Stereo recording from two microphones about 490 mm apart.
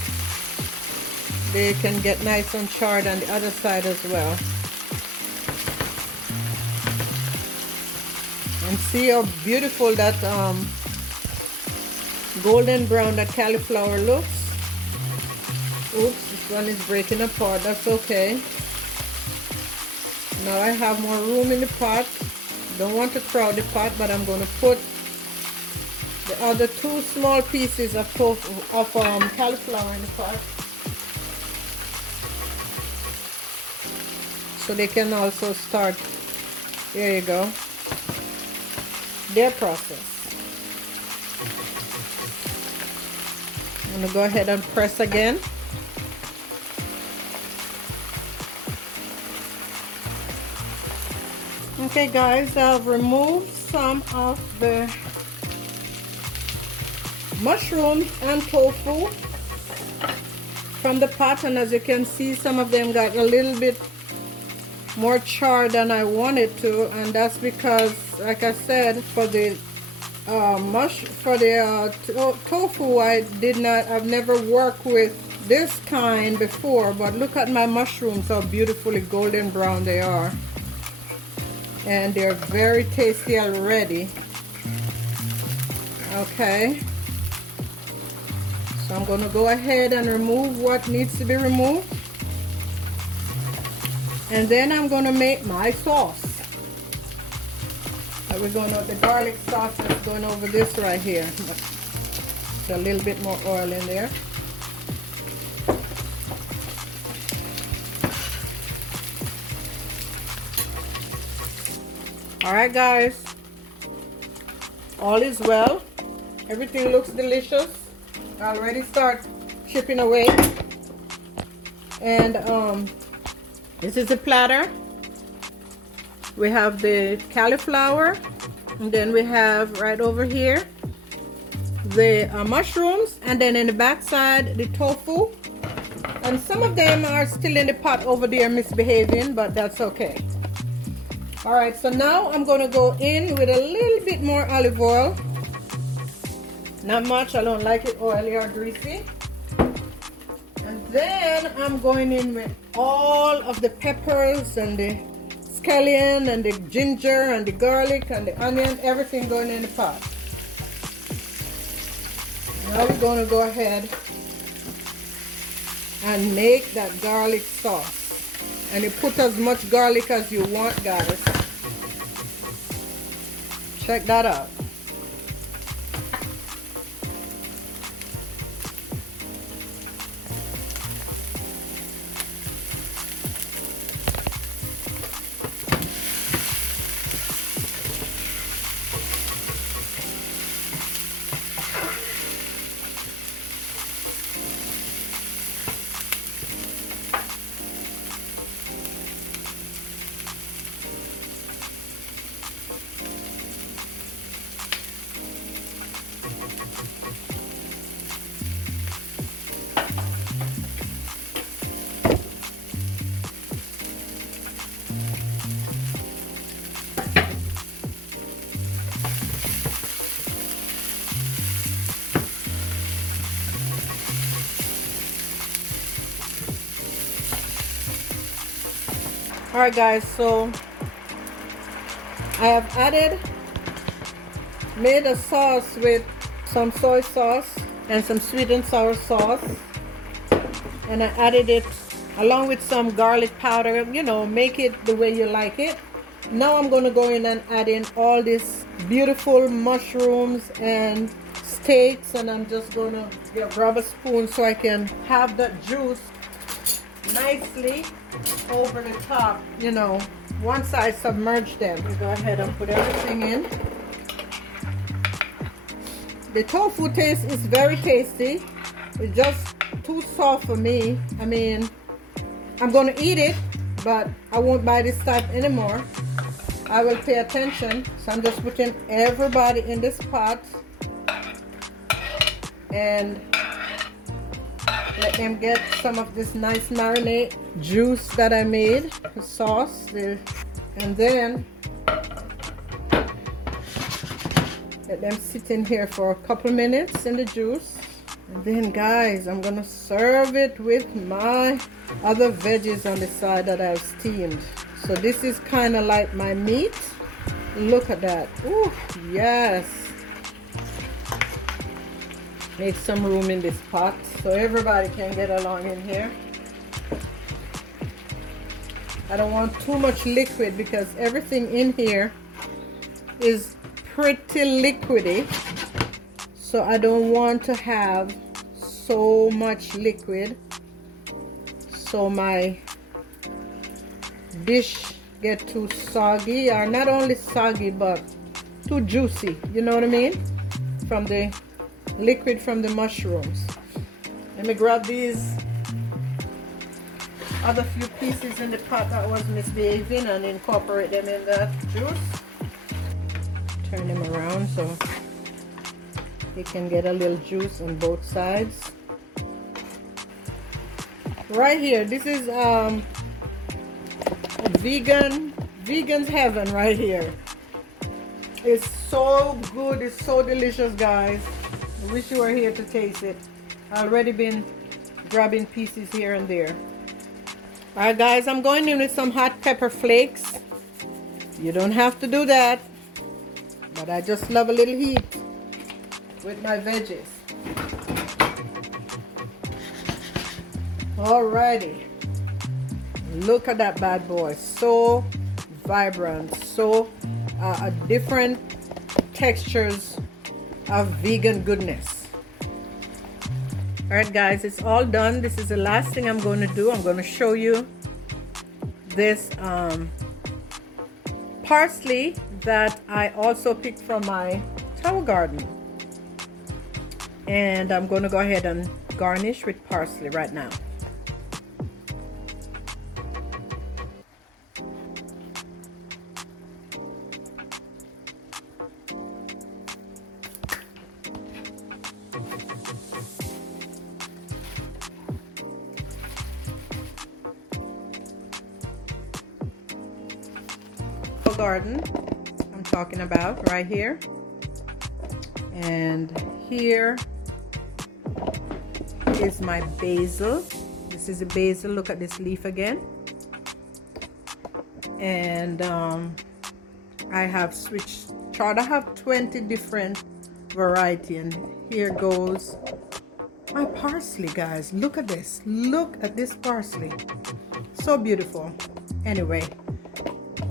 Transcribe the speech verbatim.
they can get nice and charred on the other side as well. And see how beautiful that um, golden brown that cauliflower looks. Oops, this one is breaking apart. That's okay. Now I have more room in the pot. Don't want to crowd the pot, but I'm going to put the other two small pieces of tofu, of um, cauliflower in the pot, so they can also start. There you go. Their process. I'm going to go ahead and press again. Okay guys, I've removed some of the mushrooms and tofu from the pot, and as you can see, some of them got a little bit more charred than I wanted to, and that's because, like I said, for the uh, mush for the uh, to tofu, I did not I've never worked with this kind before, but look at my mushrooms, how beautifully golden brown they are, and they're very tasty already. Okay, so I'm going to go ahead and remove what needs to be removed, and then I'm going to make my sauce. We're going to, the garlic sauce is going over this right here, but a little bit more oil in there. Alright guys, all is well. Everything looks delicious. I already start chipping away. And um, this is the platter. We have the cauliflower, and then we have right over here the uh, mushrooms, and then in the back side the tofu. And some of them are still in the pot over there misbehaving, but that's okay. Alright, so now I'm going to go in with a little bit more olive oil. Not much, I don't like it oily or greasy. And then I'm going in with all of the peppers and the scallion and the ginger and the garlic and the onion, everything going in the pot. Now we're going to go ahead and make that garlic sauce. And you put as much garlic as you want, guys. Check that out. Alright guys, so I have added, made a sauce with some soy sauce and some sweet and sour sauce, and I added it along with some garlic powder, you know, make it the way you like it. Now I'm going to go in and add in all these beautiful mushrooms and steaks, and I'm just going to yeah, grab a spoon so I can have that juice nicely over the top. You know, once I submerge them, we go ahead and put everything in. The tofu taste is very tasty. It's just too soft for me. I mean, I'm going to eat it, but I won't buy this type anymore. I will pay attention. So I'm just putting everybody in this pot and let them get some of this nice marinade juice that I made, the sauce, the, and then let them sit in here for a couple minutes in the juice. And then guys, I'm gonna serve it with my other veggies on the side that I've steamed. So this is kind of like my meat. Look at that. Ooh, yes. Make some room in this pot so everybody can get along in here. I don't want too much liquid because everything in here is pretty liquidy. So I don't want to have so much liquid so my dish get too soggy, or not only soggy but too juicy, you know what I mean, from the liquid from the mushrooms. Let me grab these other few pieces in the pot that was misbehaving and incorporate them in that juice. Turn them around so you can get a little juice on both sides. Right here, this is um, a vegan, vegan's heaven right here. It's so good, it's so delicious, guys. I wish you were here to taste it. I've already been grabbing pieces here and there. Alright guys, I'm going in with some hot pepper flakes. You don't have to do that, but I just love a little heat with my veggies. Alrighty, look at that bad boy. So vibrant, so uh, a different textures of vegan goodness. Alright guys, it's all done. This is the last thing I'm going to do. I'm going to show you this um, parsley that I also picked from my tower garden. And I'm going to go ahead and garnish with parsley right now. Garden I'm talking about right here, and here is my basil. This is a basil. Look at this leaf again. And um, I have switched chart. I have twenty different variety, and here goes my parsley, guys. Look at this. Look at this parsley. So beautiful. Anyway,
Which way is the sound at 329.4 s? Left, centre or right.
Centre.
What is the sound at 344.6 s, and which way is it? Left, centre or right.
Speech, centre.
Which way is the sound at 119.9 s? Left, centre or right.
Centre.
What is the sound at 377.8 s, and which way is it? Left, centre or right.
Speech, centre.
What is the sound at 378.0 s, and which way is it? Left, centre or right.
Speech, centre.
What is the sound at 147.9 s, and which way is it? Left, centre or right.
Speech, centre.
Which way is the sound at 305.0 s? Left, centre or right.
Centre.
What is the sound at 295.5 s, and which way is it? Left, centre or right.
Speech, centre.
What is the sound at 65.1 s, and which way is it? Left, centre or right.
Speech, centre.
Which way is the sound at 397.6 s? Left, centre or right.
Centre.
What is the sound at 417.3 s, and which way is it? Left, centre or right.
Speech, centre.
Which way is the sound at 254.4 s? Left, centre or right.
Centre.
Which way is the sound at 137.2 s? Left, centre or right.
Centre.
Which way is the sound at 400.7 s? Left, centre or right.
Centre.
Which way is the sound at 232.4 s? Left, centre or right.
Centre.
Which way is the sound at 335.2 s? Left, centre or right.
Centre.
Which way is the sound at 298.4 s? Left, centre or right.
Centre.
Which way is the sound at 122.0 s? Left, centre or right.
Centre.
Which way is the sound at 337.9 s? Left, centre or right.
Centre.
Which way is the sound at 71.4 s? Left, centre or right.
Centre.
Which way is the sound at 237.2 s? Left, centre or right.
Centre.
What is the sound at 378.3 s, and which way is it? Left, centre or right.
Speech, centre.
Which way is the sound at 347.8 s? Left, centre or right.
Centre.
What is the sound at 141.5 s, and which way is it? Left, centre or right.
A woman's voice, centre.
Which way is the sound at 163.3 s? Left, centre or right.
Centre.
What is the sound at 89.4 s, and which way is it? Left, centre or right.
Speech, centre.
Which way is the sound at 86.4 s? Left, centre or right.
Centre.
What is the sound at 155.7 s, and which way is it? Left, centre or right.
Speech, centre.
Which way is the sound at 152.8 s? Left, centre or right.
Centre.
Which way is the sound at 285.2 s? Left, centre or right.
Centre.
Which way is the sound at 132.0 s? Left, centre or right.
Centre.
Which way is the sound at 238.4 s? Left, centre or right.
Centre.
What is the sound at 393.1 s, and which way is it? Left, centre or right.
Speech, centre.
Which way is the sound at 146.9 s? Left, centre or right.
Centre.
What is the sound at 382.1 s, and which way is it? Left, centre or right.
Speech, centre.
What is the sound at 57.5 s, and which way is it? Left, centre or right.
Speech, centre.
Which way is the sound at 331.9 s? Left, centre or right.
Centre.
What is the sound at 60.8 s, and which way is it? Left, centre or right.
Speech, centre.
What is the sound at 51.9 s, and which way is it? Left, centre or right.
Speech, centre.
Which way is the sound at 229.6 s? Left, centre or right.
Centre.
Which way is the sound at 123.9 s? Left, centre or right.
Centre.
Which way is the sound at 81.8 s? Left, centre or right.
Centre.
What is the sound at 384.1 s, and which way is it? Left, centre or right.
Speech, centre.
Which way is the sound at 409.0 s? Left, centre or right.
Centre.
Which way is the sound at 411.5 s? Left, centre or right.
Centre.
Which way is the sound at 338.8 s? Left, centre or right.
Centre.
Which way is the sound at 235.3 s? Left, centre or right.
Centre.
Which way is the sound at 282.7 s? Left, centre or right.
Centre.